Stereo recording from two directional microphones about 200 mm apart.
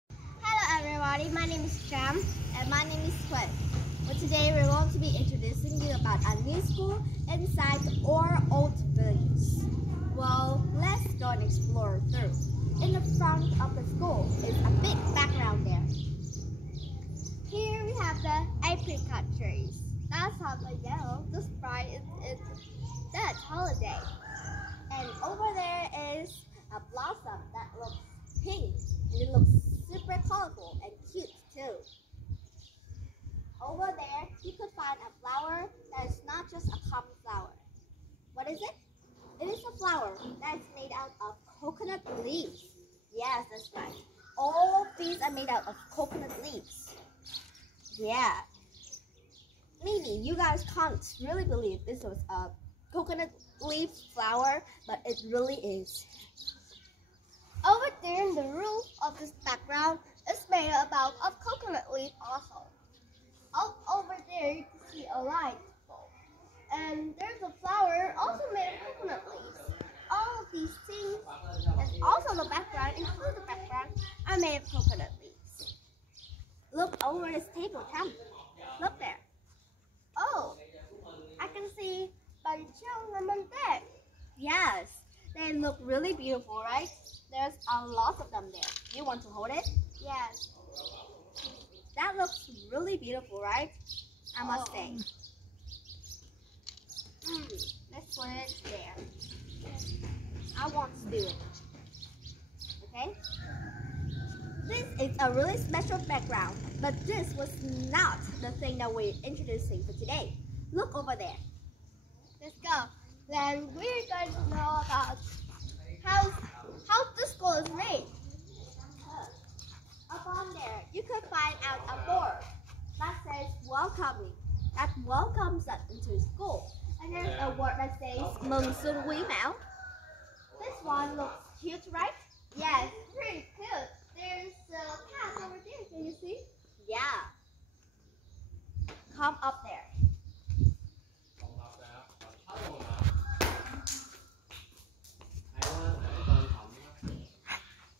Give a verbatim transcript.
Hello everybody, my name is Jam. And my name is Huan. Well, today we're going to be introducing you about a new school inside our old buildings. Well, let's go and explore through. In the front of the school is a big background there. Here we have the apricot trees. That's how the yellow, the sprite is, is Dutch holiday. And over there is a blossom that looks pink. And it looks super colorful and cute too. Over there, you could find a flower that is not just a common flower. What is it? It is a flower that is made out of coconut leaves. Yes, that's right. All these are made out of coconut leaves. Yeah. Maybe you guys can't really believe this was a coconut leaf flower, but it really is. Over there in the roof of this background is made about of coconut leaf also. Up over there you can see a light bulb. And there's a flower also made of coconut leaves. All of these things, and also the background, including the background, are made of coconut leaves. Look over this table, Tom. Look there. Oh, I can see Banchong lemon there. Yes, they look really beautiful, right? There's a lot of them there. You want to hold it? Yes. That looks really beautiful, right? I must oh. say. Mm, let's put it there. I want to do it. Okay? This is a really special background, but this was not the thing that we're introducing for today. Look over there. Let's go. Then we're going to know about how, how the school is made. Up on there, you could find out a board that says welcoming, that welcomes us into school. And there's a word that says Mừng Xuân Quý Mão. This one looks cute, right? Yes, pretty cute. There's a cat over there, can you see? Yeah. Come up there.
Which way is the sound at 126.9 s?
5° left (ahead or behind).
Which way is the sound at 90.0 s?
5° right (ahead or behind).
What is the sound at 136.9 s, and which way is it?
A child's voice, 5° left (ahead or behind).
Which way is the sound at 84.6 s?
10° left (ahead or behind).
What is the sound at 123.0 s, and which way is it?
A woman's voice, 10° left (ahead or behind).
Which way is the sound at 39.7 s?
20° left (ahead or behind).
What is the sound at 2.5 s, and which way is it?
A child's voice, 15° left (ahead or behind).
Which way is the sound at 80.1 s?
15° right (ahead or behind).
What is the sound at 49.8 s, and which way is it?
A woman's voice, 15° left (ahead or behind).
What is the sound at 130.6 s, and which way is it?
A woman's voice, 5° left (ahead or behind).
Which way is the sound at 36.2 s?
15° left (ahead or behind).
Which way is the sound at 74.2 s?
10° right (ahead or behind).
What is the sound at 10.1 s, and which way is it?
A child's voice, 15° left (ahead or behind).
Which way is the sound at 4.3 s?
15° left (ahead or behind).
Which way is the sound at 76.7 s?
10° left (ahead or behind).